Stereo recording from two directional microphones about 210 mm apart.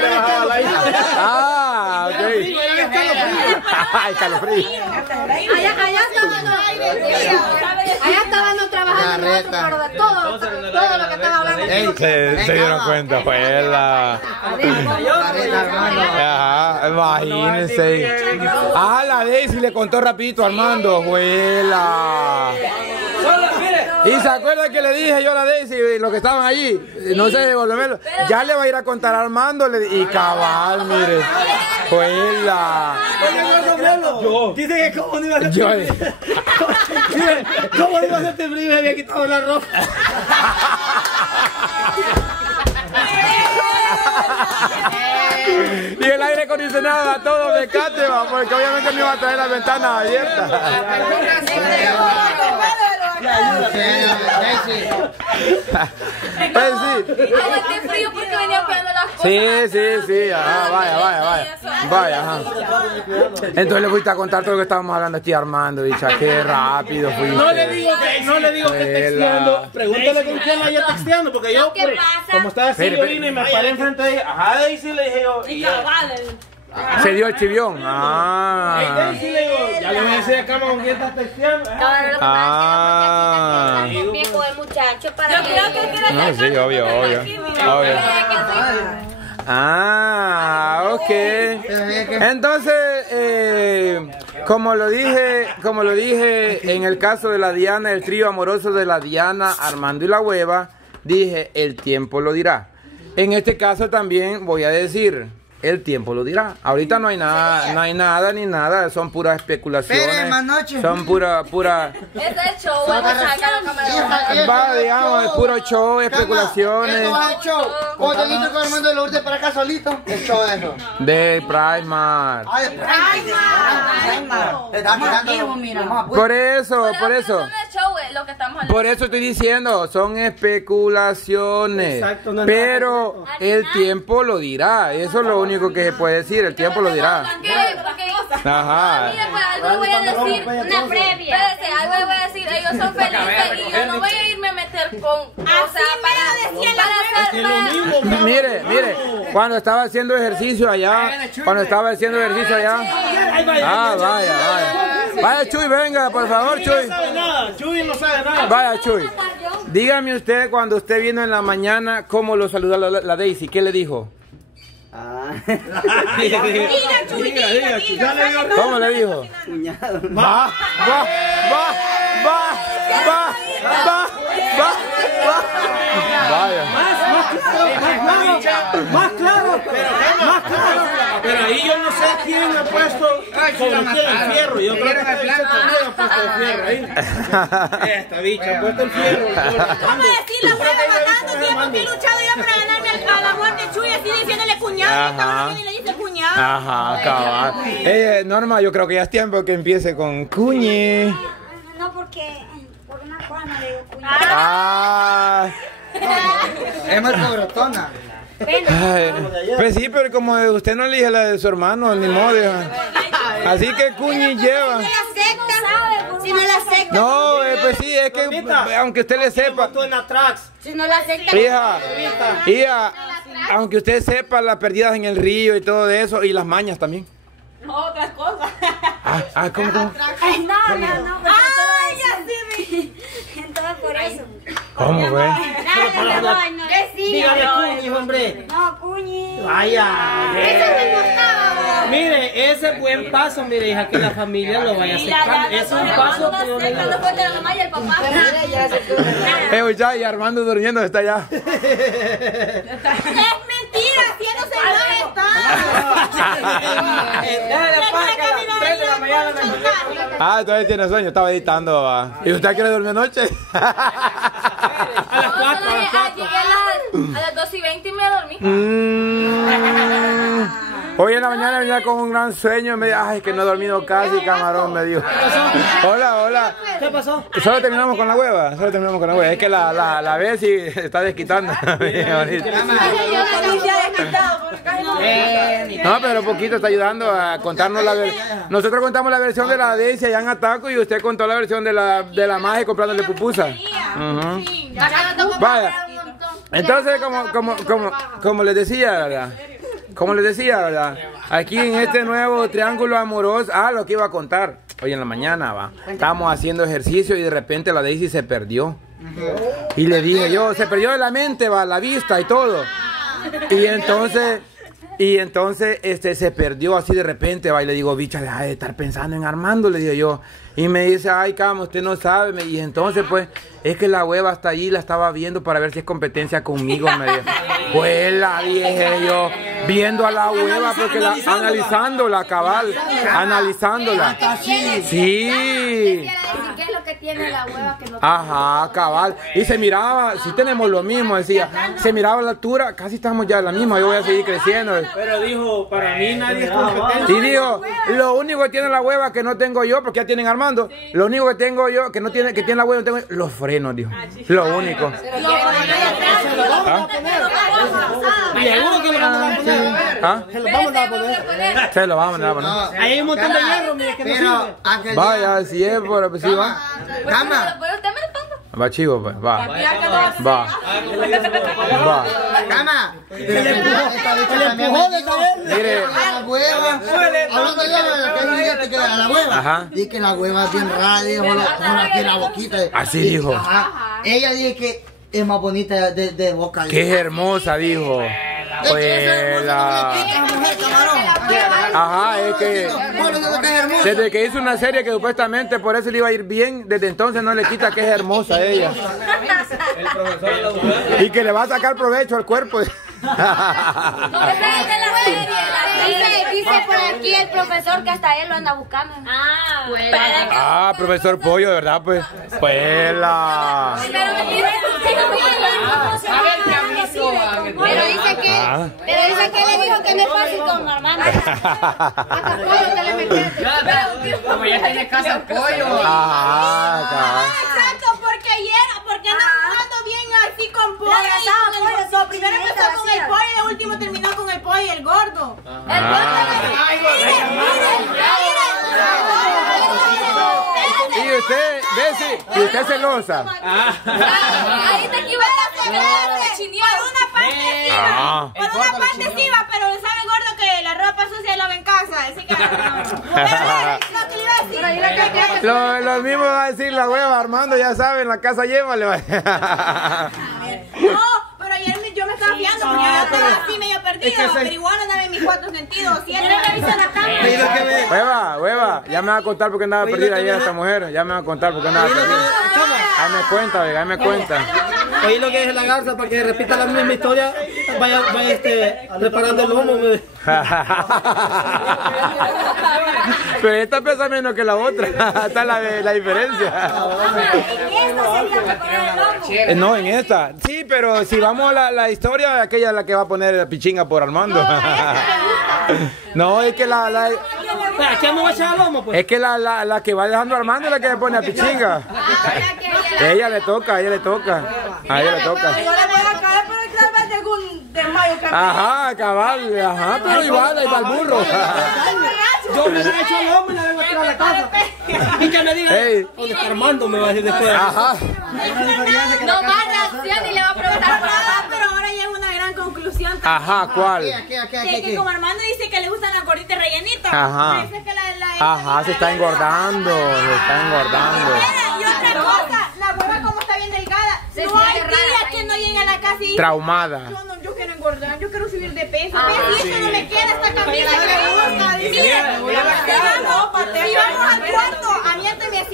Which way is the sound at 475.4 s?
25° left (ahead or behind).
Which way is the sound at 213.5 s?
35° right (ahead or behind).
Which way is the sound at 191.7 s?
10° left (ahead or behind).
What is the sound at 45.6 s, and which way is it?
A man's voice, centre (ahead or behind).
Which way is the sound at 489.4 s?
30° right (ahead or behind).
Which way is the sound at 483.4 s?
Centre (ahead or behind).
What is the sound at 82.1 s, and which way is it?
Speech, 20° right (ahead or behind).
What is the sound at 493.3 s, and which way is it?
A man's voice, 40° right (ahead or behind).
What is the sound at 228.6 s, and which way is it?
Chuckle, 30° right (ahead or behind).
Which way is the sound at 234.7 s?
30° right (ahead or behind).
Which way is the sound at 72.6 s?
15° left (ahead or behind).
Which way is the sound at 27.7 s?
10° right (ahead or behind).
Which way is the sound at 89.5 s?
15° right (ahead or behind).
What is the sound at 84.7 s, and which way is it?
Speech, 30° right (ahead or behind).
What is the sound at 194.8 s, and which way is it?
Speech, 5° left (ahead or behind).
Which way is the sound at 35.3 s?
25° left (ahead or behind).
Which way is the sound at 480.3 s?
10° left (ahead or behind).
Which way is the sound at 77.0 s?
5° left (ahead or behind).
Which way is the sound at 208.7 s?
25° right (ahead or behind).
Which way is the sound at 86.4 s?
35° right (ahead or behind).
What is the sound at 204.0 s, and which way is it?
Speech, 15° right (ahead or behind).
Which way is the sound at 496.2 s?
30° right (ahead or behind).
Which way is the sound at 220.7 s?
35° right (ahead or behind).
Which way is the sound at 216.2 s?
30° right (ahead or behind).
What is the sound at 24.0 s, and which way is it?
A man's voice, 20° right (ahead or behind).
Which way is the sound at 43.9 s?
10° right (ahead or behind).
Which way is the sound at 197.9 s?
45° right (ahead or behind).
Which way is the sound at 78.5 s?
10° left (ahead or behind).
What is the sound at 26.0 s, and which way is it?
A man's voice, 20° left (ahead or behind).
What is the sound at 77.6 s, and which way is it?
Speech, 10° right (ahead or behind).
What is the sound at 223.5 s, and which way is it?
Speech, 40° right (ahead or behind).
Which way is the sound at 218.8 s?
45° right (ahead or behind).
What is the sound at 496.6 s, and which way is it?
A man's voice, 15° right (ahead or behind).